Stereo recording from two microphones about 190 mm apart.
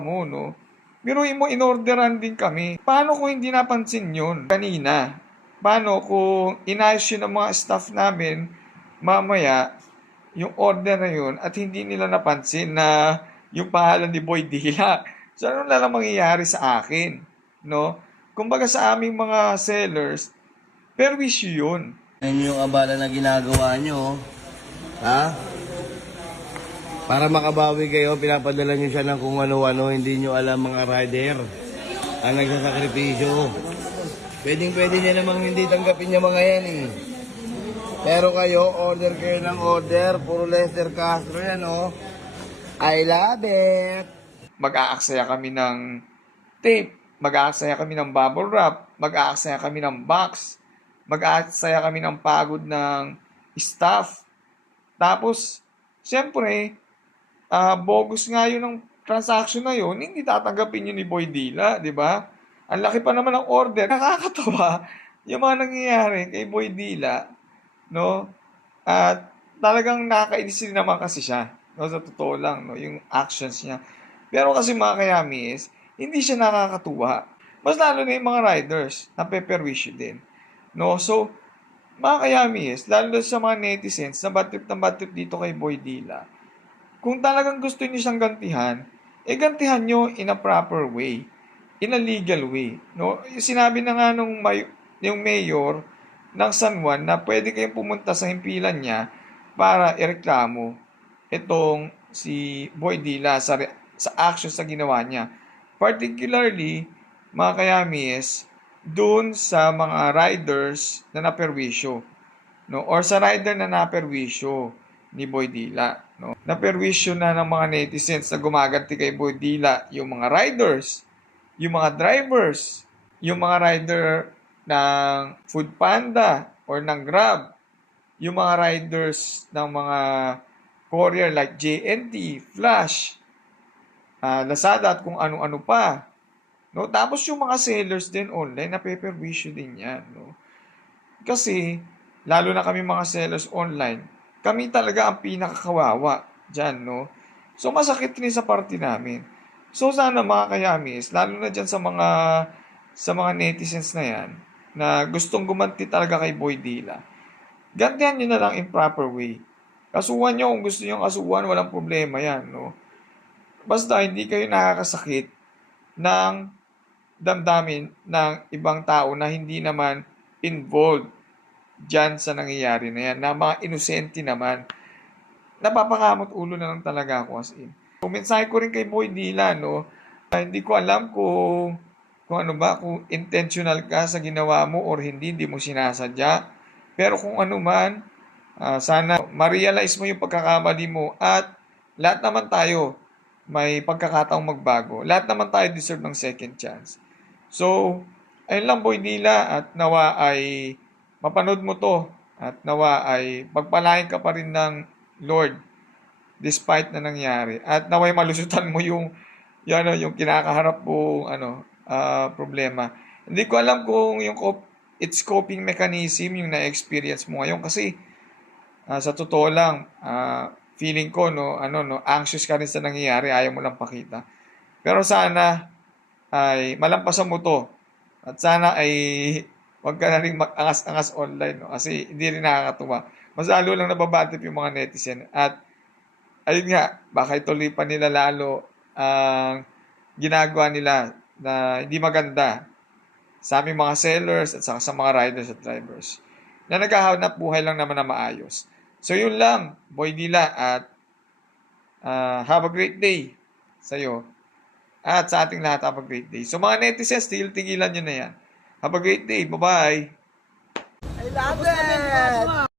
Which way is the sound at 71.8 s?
5° right (ahead or behind).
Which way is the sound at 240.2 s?
5° right (ahead or behind).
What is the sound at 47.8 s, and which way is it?
Speech, 5° right (ahead or behind).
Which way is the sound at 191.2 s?
5° right (ahead or behind).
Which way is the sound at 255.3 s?
Centre (ahead or behind).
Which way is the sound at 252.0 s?
Centre (ahead or behind).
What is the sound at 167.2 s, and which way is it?
Speech, centre (ahead or behind).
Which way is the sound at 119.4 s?
5° right (ahead or behind).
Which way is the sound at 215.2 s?
5° right (ahead or behind).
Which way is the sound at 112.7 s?
5° right (ahead or behind).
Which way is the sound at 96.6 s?
5° right (ahead or behind).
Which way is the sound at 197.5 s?
5° right (ahead or behind).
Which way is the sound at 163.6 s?
5° right (ahead or behind).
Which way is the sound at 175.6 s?
5° right (ahead or behind).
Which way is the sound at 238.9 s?
5° right (ahead or behind).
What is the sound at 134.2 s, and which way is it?
Speech, 5° right (ahead or behind).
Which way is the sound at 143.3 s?
5° right (ahead or behind).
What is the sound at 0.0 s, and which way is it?
Speech, 5° right (ahead or behind).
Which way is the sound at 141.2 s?
5° right (ahead or behind).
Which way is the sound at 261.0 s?
Centre (ahead or behind).